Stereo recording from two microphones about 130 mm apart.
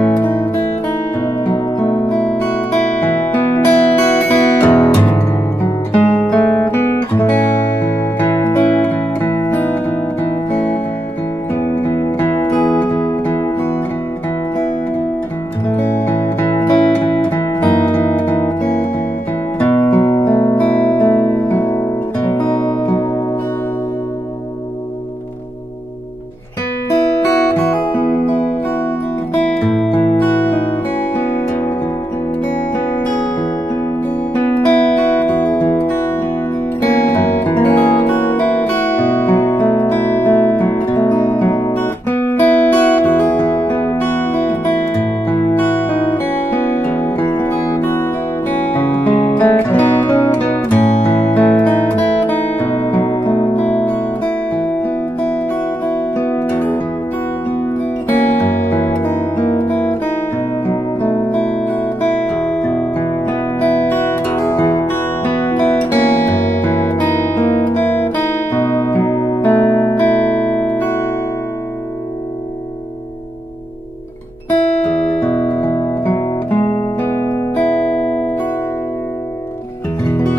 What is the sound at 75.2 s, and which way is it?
Guitar, 15° left (ahead or behind).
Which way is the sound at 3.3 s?
15° left (ahead or behind).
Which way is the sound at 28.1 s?
60° left (ahead or behind).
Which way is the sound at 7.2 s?
15° left (ahead or behind).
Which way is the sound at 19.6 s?
15° left (ahead or behind).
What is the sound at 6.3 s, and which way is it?
Guitar, 10° left (ahead or behind).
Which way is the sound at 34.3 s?
10° left (ahead or behind).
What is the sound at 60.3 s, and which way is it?
Music, 20° left (ahead or behind).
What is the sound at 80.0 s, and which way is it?
Music, 15° left (ahead or behind).